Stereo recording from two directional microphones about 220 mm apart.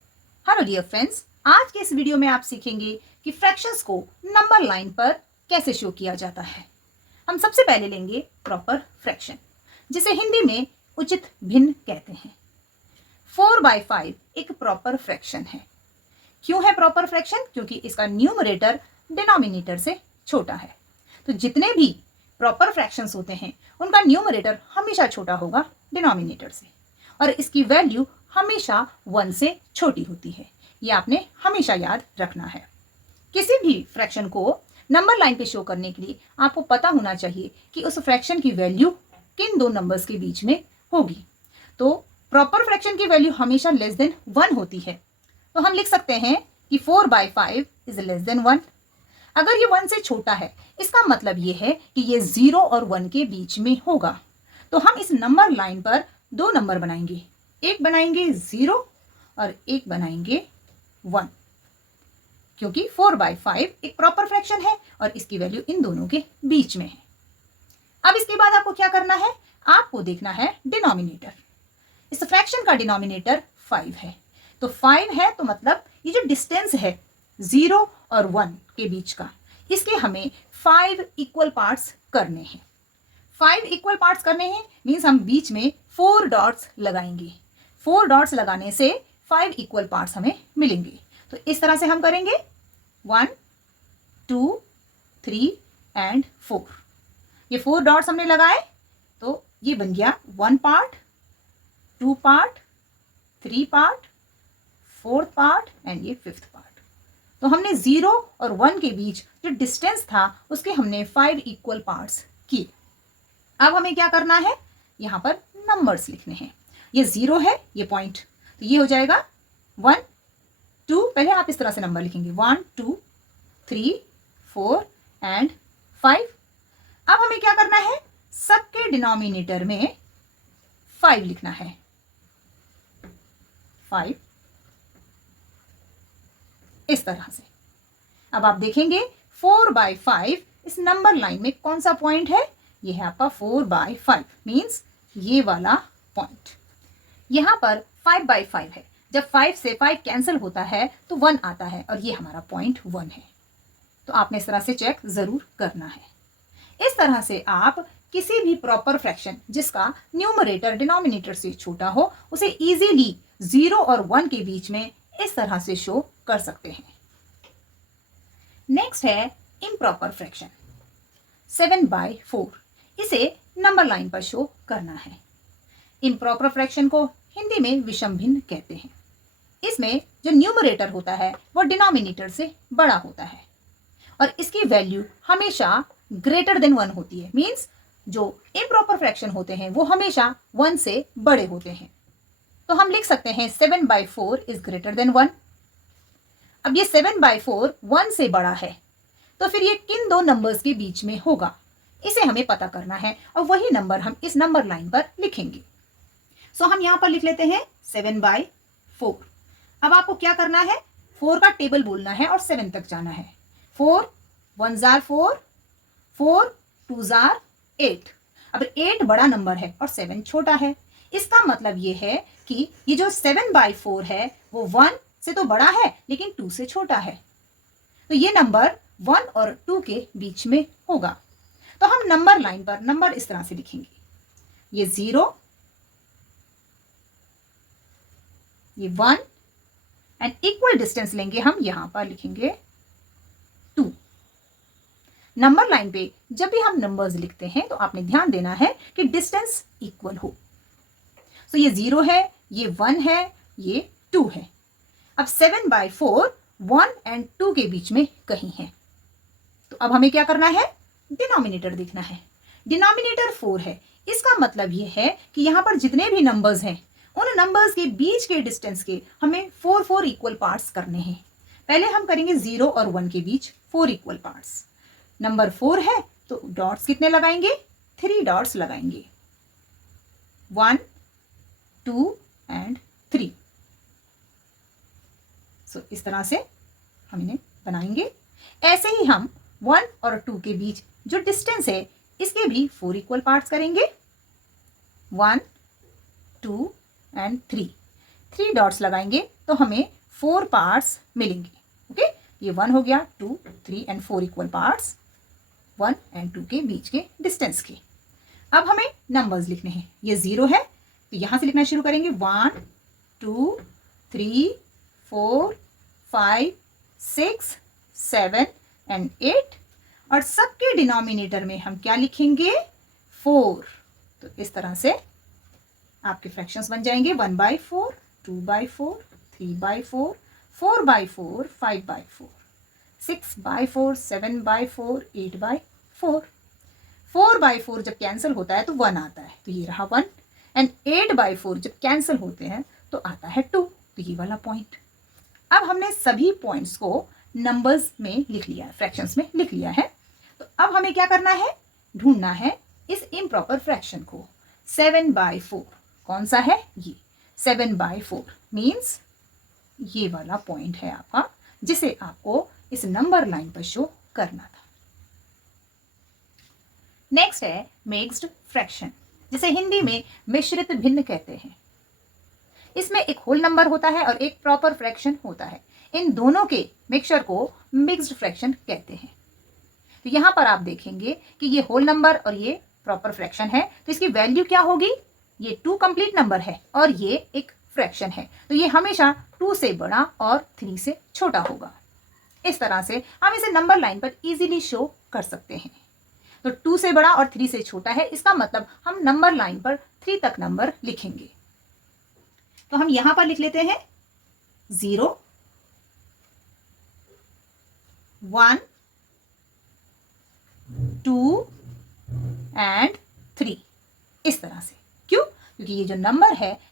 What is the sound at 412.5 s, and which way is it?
A woman's voice, 20° left (ahead or behind).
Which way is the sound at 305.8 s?
20° left (ahead or behind).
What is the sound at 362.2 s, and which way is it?
A woman's voice, 30° left (ahead or behind).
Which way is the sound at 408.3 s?
30° left (ahead or behind).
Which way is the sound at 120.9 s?
25° left (ahead or behind).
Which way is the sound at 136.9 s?
20° left (ahead or behind).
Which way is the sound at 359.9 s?
15° left (ahead or behind).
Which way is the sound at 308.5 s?
25° left (ahead or behind).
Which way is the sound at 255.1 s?
30° left (ahead or behind).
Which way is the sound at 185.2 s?
25° left (ahead or behind).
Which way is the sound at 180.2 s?
25° left (ahead or behind).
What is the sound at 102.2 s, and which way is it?
Speech, 25° left (ahead or behind).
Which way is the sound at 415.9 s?
25° left (ahead or behind).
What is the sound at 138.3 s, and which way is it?
Speech, 20° left (ahead or behind).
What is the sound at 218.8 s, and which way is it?
Speech, 30° left (ahead or behind).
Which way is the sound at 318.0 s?
25° left (ahead or behind).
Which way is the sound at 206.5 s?
30° left (ahead or behind).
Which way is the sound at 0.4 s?
20° left (ahead or behind).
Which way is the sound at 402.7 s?
30° left (ahead or behind).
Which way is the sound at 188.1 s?
30° left (ahead or behind).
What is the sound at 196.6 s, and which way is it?
Speech, 25° left (ahead or behind).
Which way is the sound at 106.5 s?
20° left (ahead or behind).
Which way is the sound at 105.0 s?
20° left (ahead or behind).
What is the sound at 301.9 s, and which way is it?
A woman's voice, 20° left (ahead or behind).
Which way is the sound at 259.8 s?
15° left (ahead or behind).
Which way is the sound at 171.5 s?
25° left (ahead or behind).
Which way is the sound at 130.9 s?
25° left (ahead or behind).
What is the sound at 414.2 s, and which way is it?
A woman's voice, 20° left (ahead or behind).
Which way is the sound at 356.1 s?
20° left (ahead or behind).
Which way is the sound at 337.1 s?
25° left (ahead or behind).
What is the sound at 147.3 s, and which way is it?
A woman's voice, 20° left (ahead or behind).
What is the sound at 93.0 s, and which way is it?
Speech, 25° left (ahead or behind).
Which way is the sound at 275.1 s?
25° left (ahead or behind).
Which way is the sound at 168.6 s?
30° left (ahead or behind).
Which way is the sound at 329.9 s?
30° left (ahead or behind).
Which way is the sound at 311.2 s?
30° left (ahead or behind).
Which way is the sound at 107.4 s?
25° left (ahead or behind).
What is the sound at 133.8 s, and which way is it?
Speech, 20° left (ahead or behind).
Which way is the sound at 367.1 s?
20° left (ahead or behind).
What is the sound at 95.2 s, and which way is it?
Speech, 25° left (ahead or behind).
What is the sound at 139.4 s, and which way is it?
A woman's voice, 25° left (ahead or behind).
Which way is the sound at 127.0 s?
25° left (ahead or behind).